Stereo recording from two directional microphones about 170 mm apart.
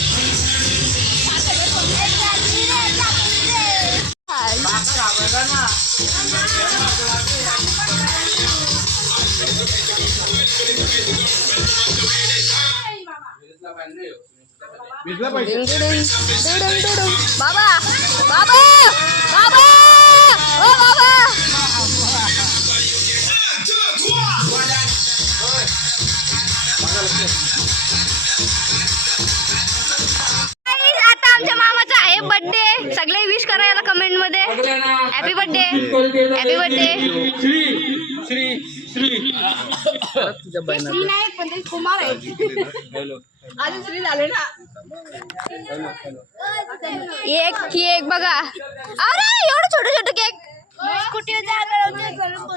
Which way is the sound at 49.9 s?
5° right (ahead or behind).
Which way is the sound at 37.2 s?
50° right (ahead or behind).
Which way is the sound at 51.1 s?
5° right (ahead or behind).